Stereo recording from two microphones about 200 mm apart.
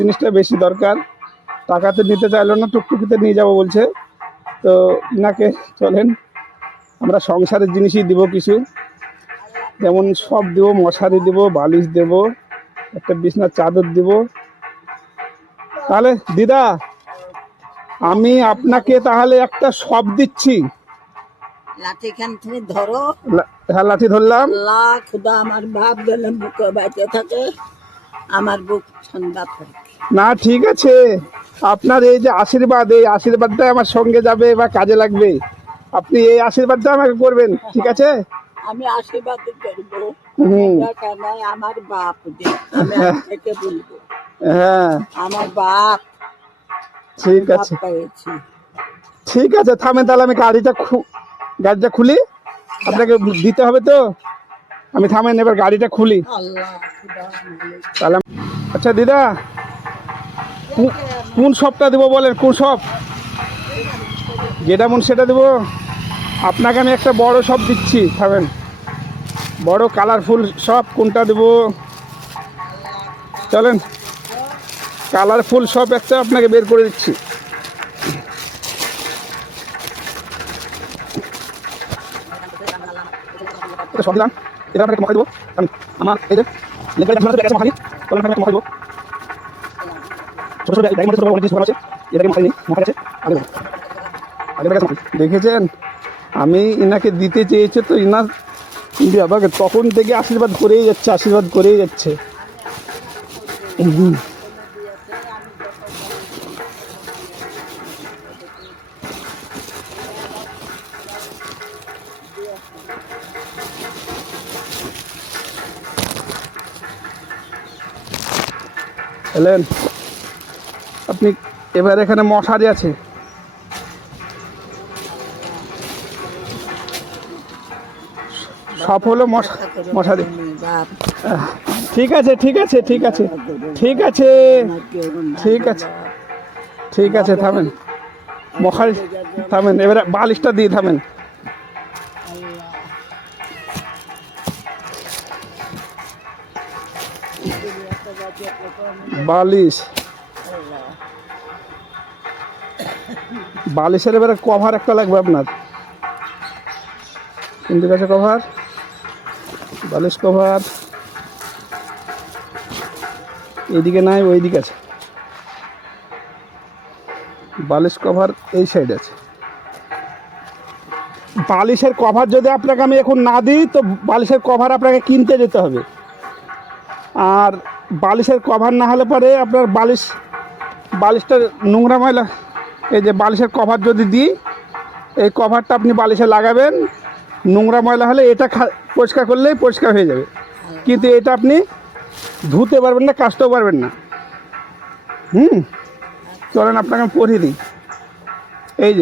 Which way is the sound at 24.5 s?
25° left (ahead or behind).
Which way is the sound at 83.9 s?
10° right (ahead or behind).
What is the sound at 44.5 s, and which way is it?
Speech, 5° right (ahead or behind).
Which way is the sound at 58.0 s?
5° right (ahead or behind).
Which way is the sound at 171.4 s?
10° right (ahead or behind).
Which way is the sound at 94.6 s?
10° right (ahead or behind).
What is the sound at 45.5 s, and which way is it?
Speech, 10° left (ahead or behind).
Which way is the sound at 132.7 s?
10° right (ahead or behind).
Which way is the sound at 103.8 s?
Centre (ahead or behind).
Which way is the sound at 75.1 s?
5° right (ahead or behind).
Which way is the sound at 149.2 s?
10° right (ahead or behind).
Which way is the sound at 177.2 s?
20° right (ahead or behind).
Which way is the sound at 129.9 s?
10° right (ahead or behind).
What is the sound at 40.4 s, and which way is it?
Speech, 10° right (ahead or behind).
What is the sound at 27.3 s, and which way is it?
A man's voice, 10° left (ahead or behind).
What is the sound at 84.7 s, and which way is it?
Speech, 10° right (ahead or behind).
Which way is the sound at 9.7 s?
5° right (ahead or behind).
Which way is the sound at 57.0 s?
50° left (ahead or behind).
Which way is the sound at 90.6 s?
10° right (ahead or behind).